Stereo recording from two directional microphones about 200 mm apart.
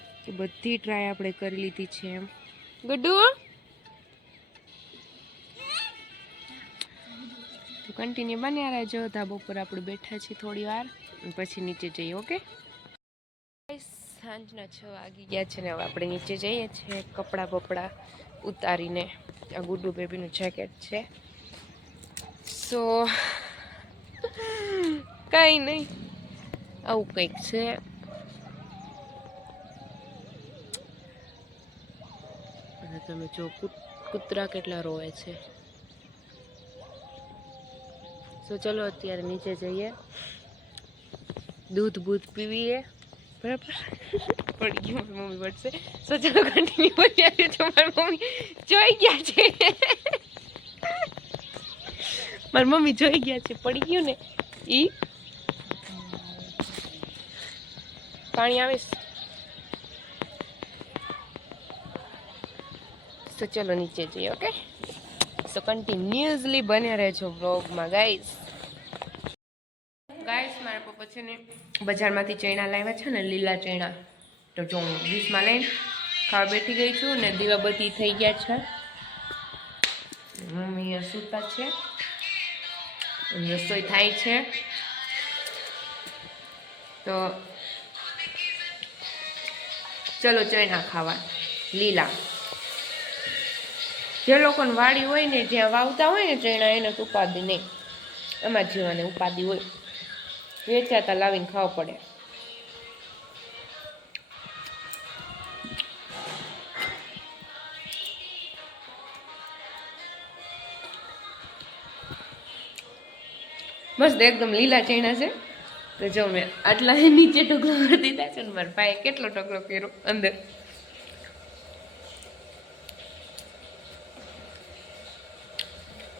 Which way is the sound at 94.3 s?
10° right (ahead or behind).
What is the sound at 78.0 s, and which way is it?
A woman's voice, 55° right (ahead or behind).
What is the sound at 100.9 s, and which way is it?
A woman's voice, 5° right (ahead or behind).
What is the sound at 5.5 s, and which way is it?
Music, 50° right (ahead or behind).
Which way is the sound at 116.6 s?
15° left (ahead or behind).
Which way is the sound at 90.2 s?
10° right (ahead or behind).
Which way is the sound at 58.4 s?
5° right (ahead or behind).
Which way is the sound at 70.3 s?
5° right (ahead or behind).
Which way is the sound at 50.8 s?
Centre (ahead or behind).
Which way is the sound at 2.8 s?
15° right (ahead or behind).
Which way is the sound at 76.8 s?
10° right (ahead or behind).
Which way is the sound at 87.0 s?
5° right (ahead or behind).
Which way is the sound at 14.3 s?
5° right (ahead or behind).